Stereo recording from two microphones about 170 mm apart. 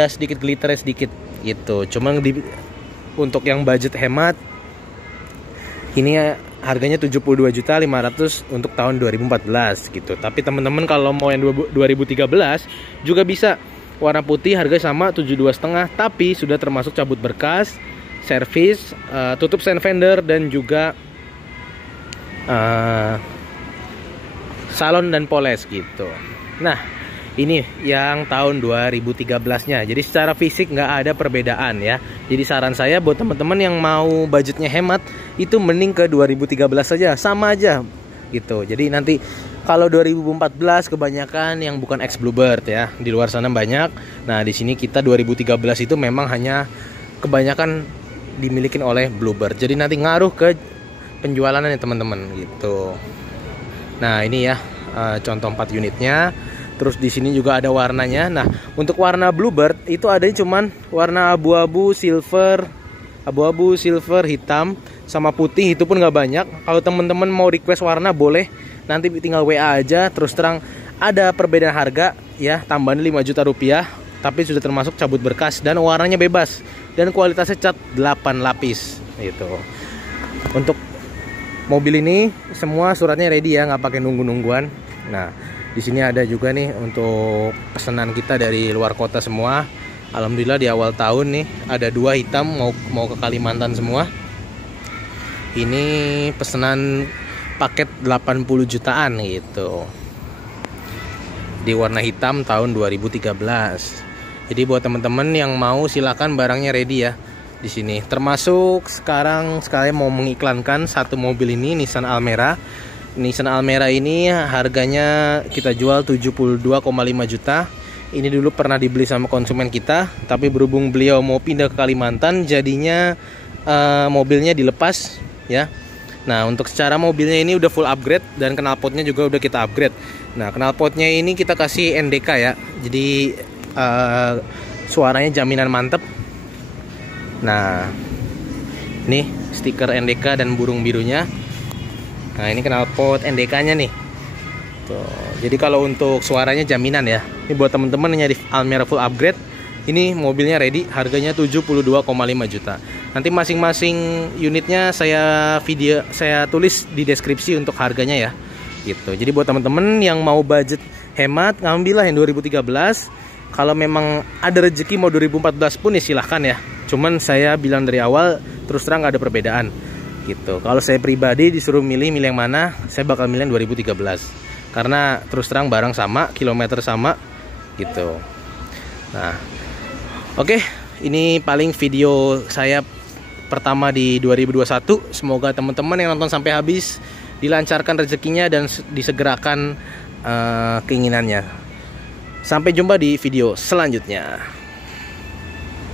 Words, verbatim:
sedikit glitternya sedikit gitu. Cuma di, untuk yang budget hemat ini harganya tujuh puluh dua juta lima ratus ribu untuk tahun dua ribu empat belas gitu. Tapi teman-teman kalau mau yang dua ribu tiga belas juga bisa. Warna putih harga sama tujuh puluh dua koma lima, tapi sudah termasuk cabut berkas, servis, uh, tutup sen fender, dan juga uh, salon dan poles gitu. Nah, ini yang tahun dua ribu tiga belas nya. Jadi secara fisik nggak ada perbedaan ya. Jadi saran saya buat teman-teman yang mau budgetnya hemat, itu mending ke dua ribu tiga belas saja, sama aja gitu. Jadi nanti kalau dua ribu empat belas kebanyakan yang bukan X Bluebird ya, di luar sana banyak. Nah di sini kita dua ribu tiga belas itu memang hanya kebanyakan dimiliki oleh Bluebird. Jadi nanti ngaruh ke penjualannya teman-teman gitu. Nah ini ya uh, contoh empat unitnya. Terus di sini juga ada warnanya. Nah, untuk warna Bluebird itu adanya cuman warna abu-abu, silver, abu-abu, silver, hitam, sama putih. Itu pun nggak banyak. Kalau teman-teman mau request warna boleh, nanti tinggal W A aja. Terus terang ada perbedaan harga ya, tambahan lima juta rupiah, tapi sudah termasuk cabut berkas dan warnanya bebas dan kualitasnya cat delapan lapis gitu. Untuk mobil ini semua suratnya ready ya, nggak pakai nunggu-nungguan. Nah, di sini ada juga nih untuk pesanan kita dari luar kota semua. Alhamdulillah di awal tahun nih ada dua hitam mau mau ke Kalimantan semua. Ini pesanan paket delapan puluh jutaan gitu. Di warna hitam tahun dua ribu tiga belas. Jadi buat teman-teman yang mau silakan barangnya ready ya di sini. Termasuk sekarang sekalian mau mengiklankan satu mobil ini, Nissan Almera. Nissan Almera ini harganya kita jual tujuh puluh dua koma lima juta. Ini dulu pernah dibeli sama konsumen kita, tapi berhubung beliau mau pindah ke Kalimantan, jadinya uh, mobilnya dilepas ya. Nah untuk secara mobilnya ini udah full upgrade dan knalpotnya juga udah kita upgrade. Nah knalpotnya ini kita kasih N D K ya, jadi uh, suaranya jaminan mantep. Nah ini stiker N D K dan burung birunya. Nah ini knalpot N D K nya nih tuh. Jadi kalau untuk suaranya jaminan ya. Ini buat teman-teman yang nyari Almera full upgrade, ini mobilnya ready, harganya tujuh puluh dua koma lima juta. Nanti masing-masing unitnya saya video saya tulis di deskripsi untuk harganya ya gitu. Jadi buat teman-teman yang mau budget hemat, ngambillah yang dua ribu tiga belas. Kalau memang ada rezeki mau dua ribu empat belas pun ya silahkan ya. Cuman saya bilang dari awal terus terang gak ada perbedaan gitu. Kalau saya pribadi disuruh milih milih yang mana, saya bakal milih dua ribu tiga belas karena terus terang barang sama, kilometer sama gitu. Nah oke, ini paling video saya pertama di dua ribu dua puluh satu. Semoga teman-teman yang nonton sampai habis dilancarkan rezekinya dan disegerakan uh, keinginannya. Sampai jumpa di video selanjutnya.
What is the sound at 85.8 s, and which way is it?
Speech, 20° right (ahead or behind).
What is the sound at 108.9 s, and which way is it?
Speech, 20° left (ahead or behind).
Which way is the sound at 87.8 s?
20° right (ahead or behind).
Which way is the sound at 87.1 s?
25° right (ahead or behind).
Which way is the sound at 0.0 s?
5° left (ahead or behind).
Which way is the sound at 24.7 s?
10° right (ahead or behind).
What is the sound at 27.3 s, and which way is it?
A man's voice, 10° right (ahead or behind).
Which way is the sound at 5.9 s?
10° left (ahead or behind).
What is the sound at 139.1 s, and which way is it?
Speech, 10° left (ahead or behind).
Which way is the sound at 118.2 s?
5° left (ahead or behind).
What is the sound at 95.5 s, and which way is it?
Speech, centre (ahead or behind).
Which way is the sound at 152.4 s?
Centre (ahead or behind).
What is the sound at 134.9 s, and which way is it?
Speech, 10° left (ahead or behind).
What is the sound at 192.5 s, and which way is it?
A man's voice, 10° left (ahead or behind).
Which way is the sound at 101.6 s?
5° right (ahead or behind).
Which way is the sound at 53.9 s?
Centre (ahead or behind).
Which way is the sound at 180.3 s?
Centre (ahead or behind).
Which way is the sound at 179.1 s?
Centre (ahead or behind).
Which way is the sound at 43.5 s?
5° left (ahead or behind).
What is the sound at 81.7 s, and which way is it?
Speech, 20° right (ahead or behind).